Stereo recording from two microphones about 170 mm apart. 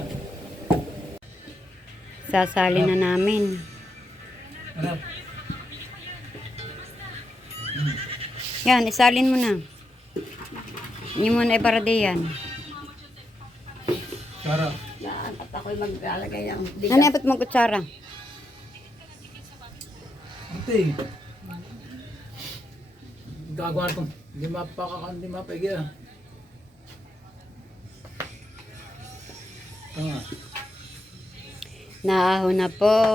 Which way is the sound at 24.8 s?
Centre (ahead or behind).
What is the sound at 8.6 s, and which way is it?
A woman's voice, centre (ahead or behind).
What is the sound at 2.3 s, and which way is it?
A woman's voice, 5° right (ahead or behind).